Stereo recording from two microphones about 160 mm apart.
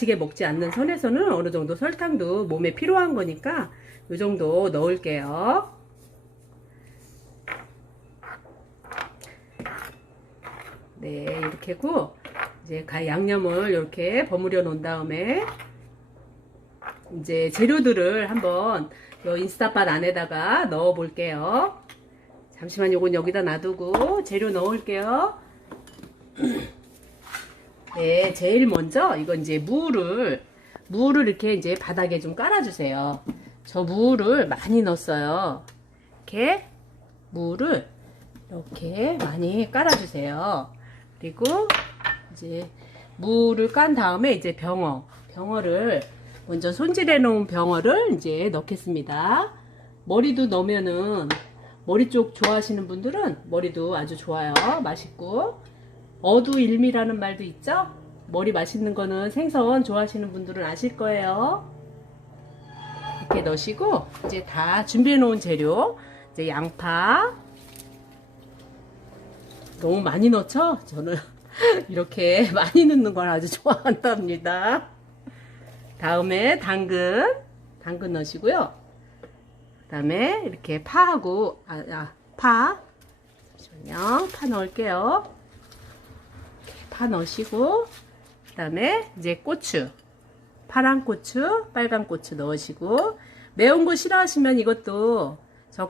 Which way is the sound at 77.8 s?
35° left (ahead or behind).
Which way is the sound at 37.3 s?
35° left (ahead or behind).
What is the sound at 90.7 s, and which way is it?
Speech, 10° left (ahead or behind).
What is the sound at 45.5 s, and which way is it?
Speech, 40° left (ahead or behind).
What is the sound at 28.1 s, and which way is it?
Speech, 25° left (ahead or behind).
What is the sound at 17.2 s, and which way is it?
A woman's voice, 10° left (ahead or behind).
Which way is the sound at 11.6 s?
15° left (ahead or behind).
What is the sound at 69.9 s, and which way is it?
Speech, 40° left (ahead or behind).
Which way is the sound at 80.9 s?
15° left (ahead or behind).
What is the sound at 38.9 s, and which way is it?
Speech, 40° left (ahead or behind).